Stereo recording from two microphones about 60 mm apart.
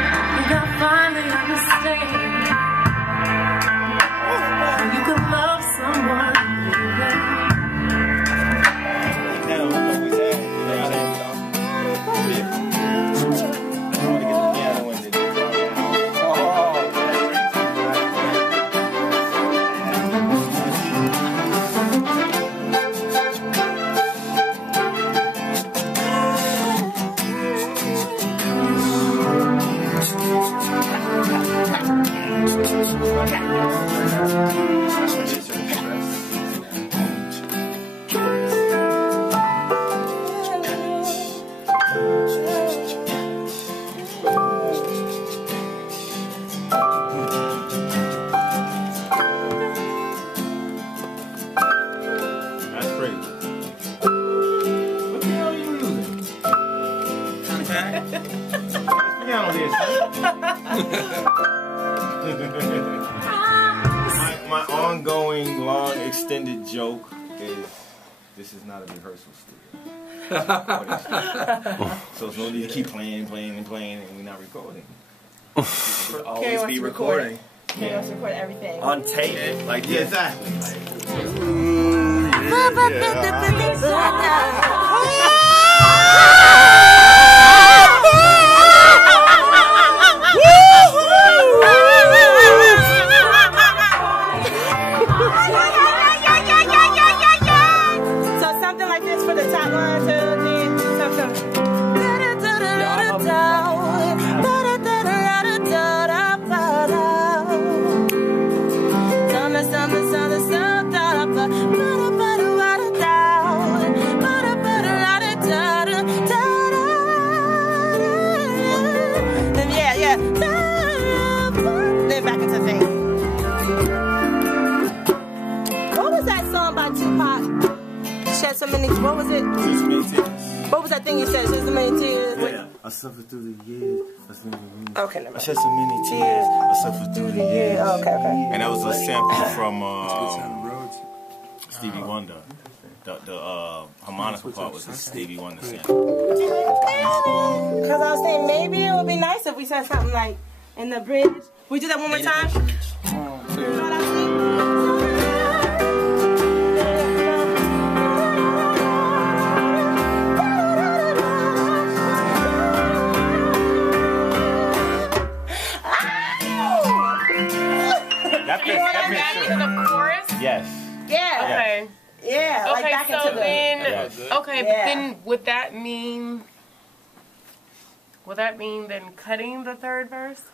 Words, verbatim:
think I finally understand. You can love someone. my, my ongoing long extended joke is this is not a rehearsal studio. So there's no need to keep playing, playing, and playing, and we're not recording. We'll always be recording. Carrie wants to record everything. On tape. Yeah, like yeah, exactly. Like, ooh, yeah, yeah. Then back into thing. What was that song by Tupac? Shed so many. What was it? So many tears. What was that thing you said? Shed so many tears. Yeah. I suffered through the years. Okay, never mind. I shed so many tears. I suffered through the years. Oh, okay, okay. And that was a sample from uh, Stevie Wonder. The, the uh, harmonica part was a Stevie Wonder sample. Because I was saying maybe it would be nice if we said something like in the bridge. We do that one more time? You know what I mean? That fits, that fits into the chorus? Yes. Yeah. Okay. Yeah, like okay, back so into then, the... Yeah. Okay, yeah. But then would that mean... Would that mean then cutting the third verse?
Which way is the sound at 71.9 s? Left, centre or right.
Centre.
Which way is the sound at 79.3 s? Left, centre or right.
Centre.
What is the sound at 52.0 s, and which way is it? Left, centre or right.
Music, centre.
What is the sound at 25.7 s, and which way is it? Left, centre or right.
Music, centre.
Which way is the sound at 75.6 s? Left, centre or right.
Centre.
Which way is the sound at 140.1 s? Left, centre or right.
Left.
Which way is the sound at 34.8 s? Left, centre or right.
Centre.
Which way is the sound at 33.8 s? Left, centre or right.
Centre.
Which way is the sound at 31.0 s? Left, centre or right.
Centre.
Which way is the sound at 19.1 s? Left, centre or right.
Left.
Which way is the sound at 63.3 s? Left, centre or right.
Right.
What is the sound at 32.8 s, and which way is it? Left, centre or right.
Music, left.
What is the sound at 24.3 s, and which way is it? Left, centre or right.
Music, left.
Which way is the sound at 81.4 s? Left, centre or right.
Centre.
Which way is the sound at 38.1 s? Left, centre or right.
Right.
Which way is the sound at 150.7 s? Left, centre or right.
Right.